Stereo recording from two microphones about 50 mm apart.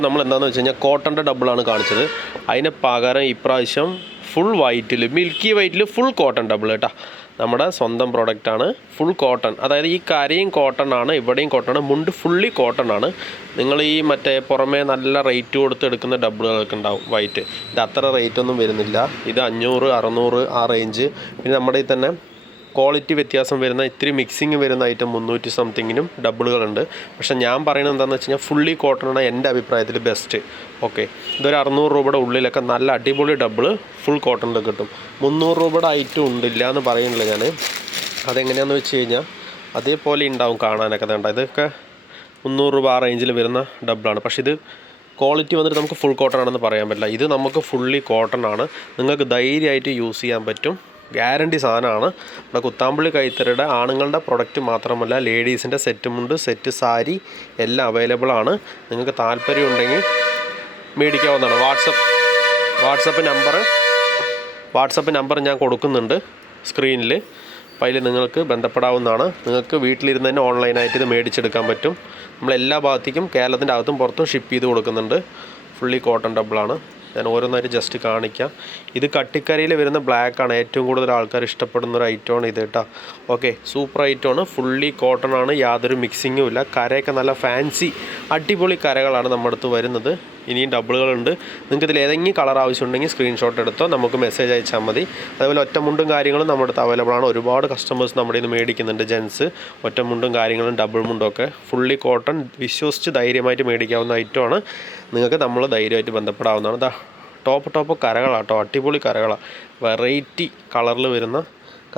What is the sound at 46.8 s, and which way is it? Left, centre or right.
Speech, centre.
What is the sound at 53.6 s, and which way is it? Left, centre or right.
Speech, right.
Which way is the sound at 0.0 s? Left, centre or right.
Right.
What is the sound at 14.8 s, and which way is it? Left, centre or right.
Speech, right.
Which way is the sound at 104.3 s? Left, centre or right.
Centre.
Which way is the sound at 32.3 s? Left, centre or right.
Centre.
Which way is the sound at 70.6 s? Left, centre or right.
Right.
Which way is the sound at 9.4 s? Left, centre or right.
Right.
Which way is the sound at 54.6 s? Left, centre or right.
Right.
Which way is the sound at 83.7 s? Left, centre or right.
Right.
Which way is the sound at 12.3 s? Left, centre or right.
Right.